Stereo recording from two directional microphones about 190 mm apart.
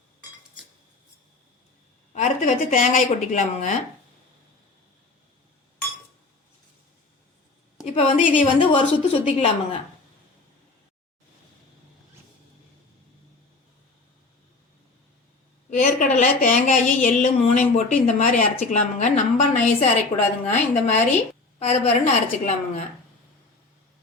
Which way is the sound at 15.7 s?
40° left (ahead or behind).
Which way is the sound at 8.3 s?
25° left (ahead or behind).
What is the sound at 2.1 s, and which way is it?
Speech, 40° left (ahead or behind).